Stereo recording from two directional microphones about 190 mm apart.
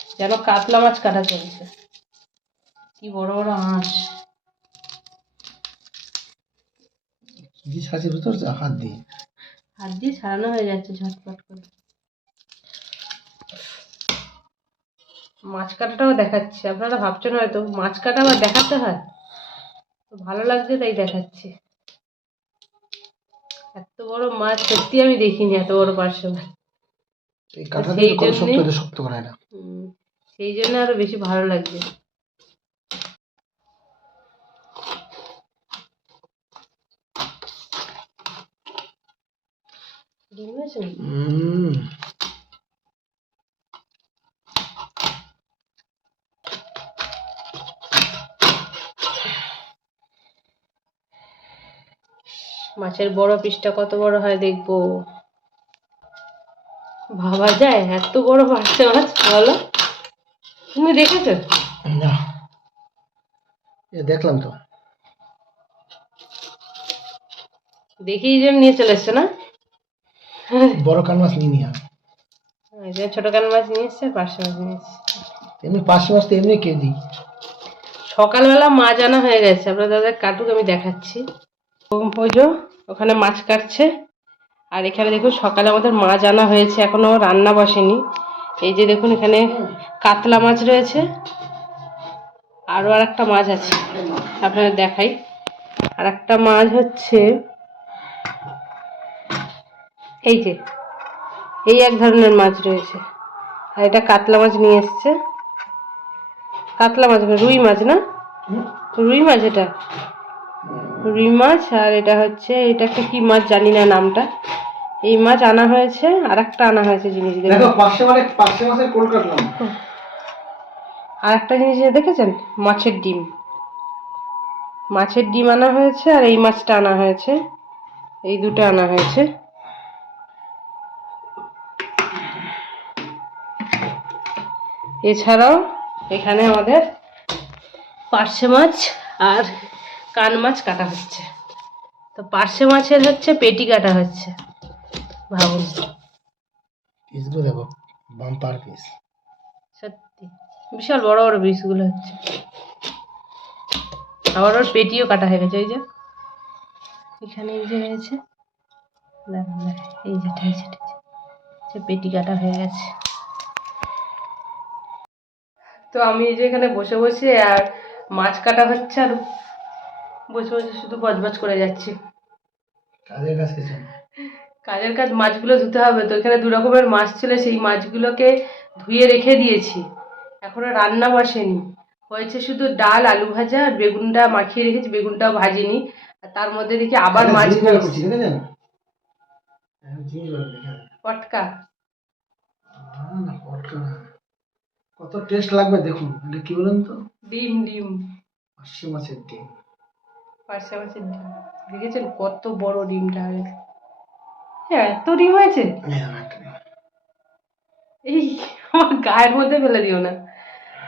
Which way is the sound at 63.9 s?
60° right (ahead or behind).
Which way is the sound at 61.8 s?
40° right (ahead or behind).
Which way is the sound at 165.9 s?
15° left (ahead or behind).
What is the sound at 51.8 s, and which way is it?
Music, 45° right (ahead or behind).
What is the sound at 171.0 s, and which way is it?
A woman's voice, 10° left (ahead or behind).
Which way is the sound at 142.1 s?
Centre (ahead or behind).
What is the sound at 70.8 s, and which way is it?
Speech, 35° right (ahead or behind).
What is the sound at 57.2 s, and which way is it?
A woman's voice, centre (ahead or behind).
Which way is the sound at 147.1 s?
30° right (ahead or behind).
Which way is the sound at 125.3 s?
15° right (ahead or behind).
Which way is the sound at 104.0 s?
15° right (ahead or behind).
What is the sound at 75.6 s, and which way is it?
Speech, 40° right (ahead or behind).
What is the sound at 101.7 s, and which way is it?
Speech, 15° right (ahead or behind).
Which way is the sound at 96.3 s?
10° right (ahead or behind).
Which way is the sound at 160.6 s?
Centre (ahead or behind).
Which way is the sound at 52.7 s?
Centre (ahead or behind).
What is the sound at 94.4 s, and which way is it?
Speech, centre (ahead or behind).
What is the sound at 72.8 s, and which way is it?
Speech, 5° right (ahead or behind).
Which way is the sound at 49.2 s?
25° right (ahead or behind).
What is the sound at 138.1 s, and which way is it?
Speech, 5° left (ahead or behind).